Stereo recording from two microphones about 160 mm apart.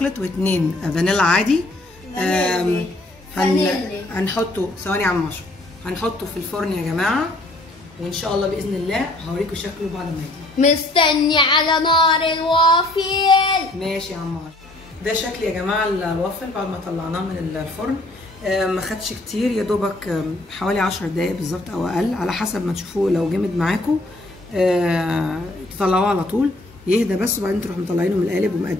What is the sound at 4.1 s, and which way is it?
Speech, 10° left (ahead or behind).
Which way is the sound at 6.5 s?
Centre (ahead or behind).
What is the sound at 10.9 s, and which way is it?
Child singing, 30° left (ahead or behind).